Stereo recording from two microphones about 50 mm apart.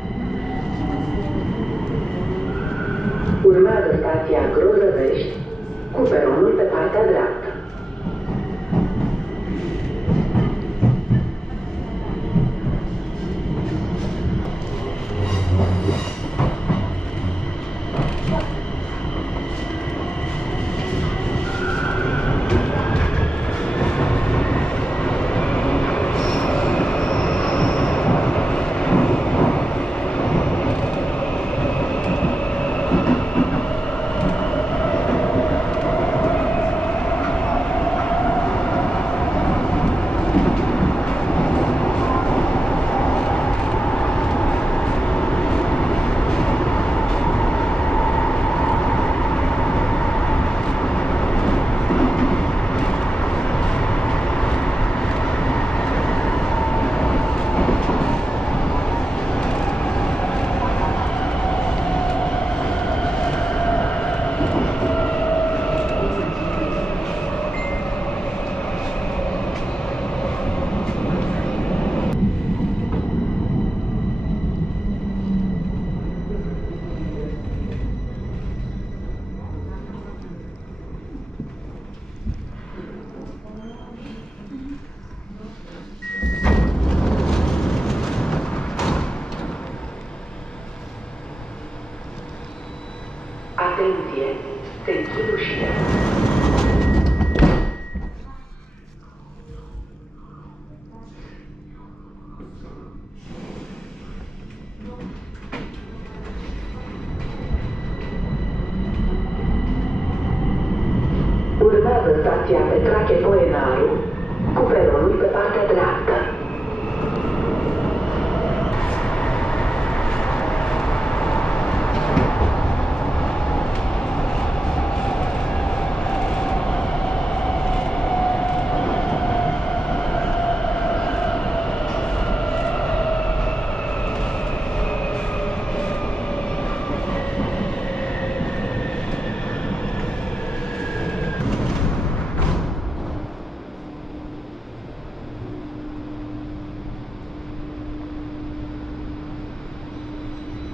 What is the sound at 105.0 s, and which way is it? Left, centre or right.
Train, centre.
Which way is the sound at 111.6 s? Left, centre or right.
Centre.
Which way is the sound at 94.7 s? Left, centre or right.
Centre.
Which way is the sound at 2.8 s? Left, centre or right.
Centre.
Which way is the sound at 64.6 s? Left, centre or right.
Left.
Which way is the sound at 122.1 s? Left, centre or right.
Centre.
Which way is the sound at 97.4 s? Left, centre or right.
Left.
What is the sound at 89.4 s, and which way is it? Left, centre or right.
Vehicle, left.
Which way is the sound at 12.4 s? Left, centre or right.
Centre.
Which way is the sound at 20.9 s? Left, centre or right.
Left.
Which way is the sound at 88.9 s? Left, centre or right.
Left.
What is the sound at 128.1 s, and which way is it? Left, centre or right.
Vehicle, centre.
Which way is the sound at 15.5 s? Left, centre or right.
Left.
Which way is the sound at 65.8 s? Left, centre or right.
Centre.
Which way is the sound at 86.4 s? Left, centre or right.
Centre.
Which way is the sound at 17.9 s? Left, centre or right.
Left.